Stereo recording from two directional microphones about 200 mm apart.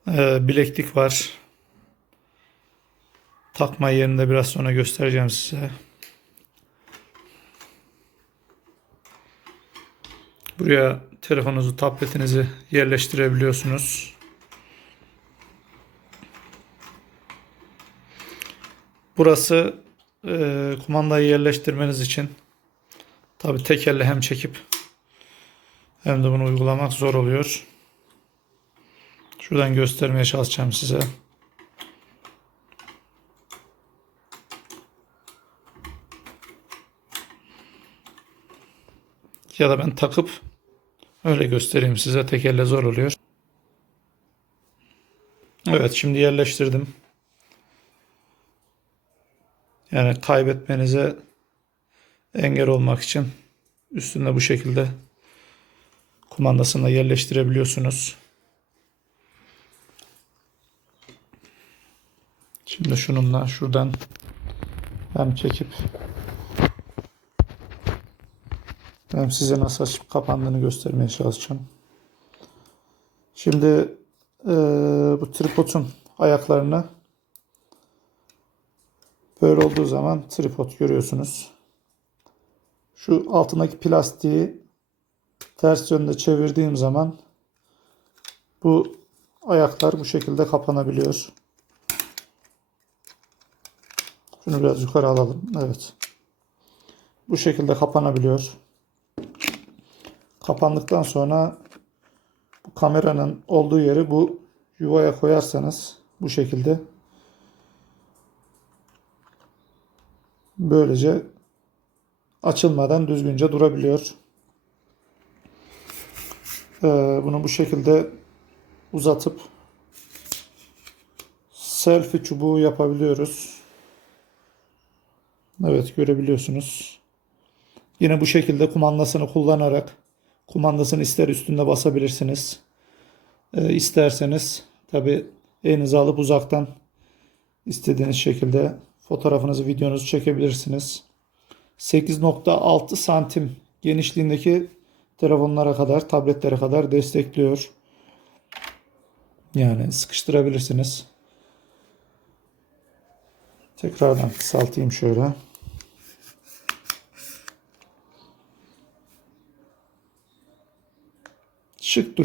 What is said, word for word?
Ee, bileklik var. Takma yerini de biraz sonra göstereceğim size. Buraya telefonunuzu, tabletinizi yerleştirebiliyorsunuz. Burası e, kumandayı yerleştirmeniz için. Tabi tek elle hem çekip hem de bunu uygulamak zor oluyor. Şuradan göstermeye çalışacağım size. Ya da ben takıp öyle göstereyim size. Tek elle zor oluyor. Evet, şimdi yerleştirdim. Yani kaybetmenize engel olmak için üstünde bu şekilde kumandasını yerleştirebiliyorsunuz. Şimdi şununla şuradan hem çekip hem size nasıl açıp kapandığını göstermeye çalışacağım. Şimdi e, bu tripodun ayaklarını böyle olduğu zaman tripod görüyorsunuz. Şu altındaki plastiği ters yönde çevirdiğim zaman bu ayaklar bu şekilde kapanabiliyor. Şunu biraz yukarı alalım. Evet. Bu şekilde kapanabiliyor. Kapandıktan sonra bu kameranın olduğu yeri bu yuvaya koyarsanız bu şekilde böylece açılmadan düzgünce durabiliyor. Ee, bunu bu şekilde uzatıp selfie çubuğu yapabiliyoruz. Evet, görebiliyorsunuz. Yine bu şekilde kumandasını kullanarak kumandasını ister üstünde basabilirsiniz. Ee, isterseniz tabi elinize alıp uzaktan istediğiniz şekilde fotoğrafınızı, videonuzu çekebilirsiniz. sekiz nokta altı santim genişliğindeki telefonlara kadar, tabletlere kadar destekliyor. Yani sıkıştırabilirsiniz. Tekrardan kısaltayım şöyle. Şık duruyor.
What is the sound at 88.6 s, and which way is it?
Speech, 25° right (ahead or behind).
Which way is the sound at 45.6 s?
5° left (ahead or behind).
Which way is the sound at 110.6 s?
25° right (ahead or behind).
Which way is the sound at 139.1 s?
40° right (ahead or behind).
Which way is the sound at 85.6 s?
20° right (ahead or behind).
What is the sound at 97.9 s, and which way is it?
Speech, 30° right (ahead or behind).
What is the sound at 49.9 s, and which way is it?
Speech, centre (ahead or behind).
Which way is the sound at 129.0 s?
50° right (ahead or behind).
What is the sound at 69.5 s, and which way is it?
Speech, 20° right (ahead or behind).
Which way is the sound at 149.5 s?
35° right (ahead or behind).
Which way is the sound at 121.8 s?
35° right (ahead or behind).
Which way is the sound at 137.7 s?
35° right (ahead or behind).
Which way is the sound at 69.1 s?
20° right (ahead or behind).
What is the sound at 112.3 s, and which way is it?
Speech, 25° right (ahead or behind).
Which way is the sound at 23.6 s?
Centre (ahead or behind).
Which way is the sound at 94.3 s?
25° right (ahead or behind).